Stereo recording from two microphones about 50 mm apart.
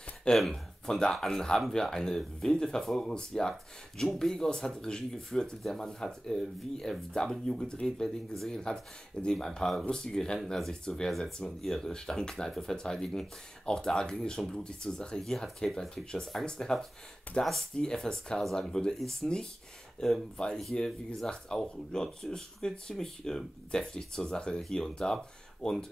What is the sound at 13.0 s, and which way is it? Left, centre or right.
Speech, centre.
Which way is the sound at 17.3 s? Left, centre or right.
Left.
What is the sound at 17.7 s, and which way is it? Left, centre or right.
Speech, centre.